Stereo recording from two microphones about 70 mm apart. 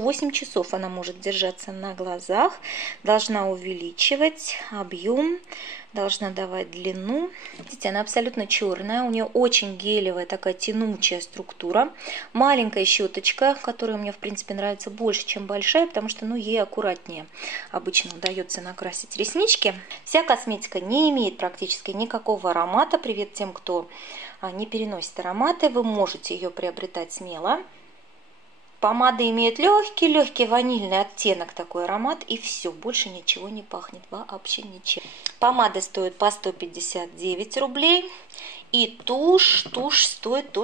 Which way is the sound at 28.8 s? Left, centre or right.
Right.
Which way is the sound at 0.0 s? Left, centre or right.
Right.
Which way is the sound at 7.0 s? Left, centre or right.
Right.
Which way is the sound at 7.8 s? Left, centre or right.
Right.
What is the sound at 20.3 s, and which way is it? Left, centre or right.
Speech, right.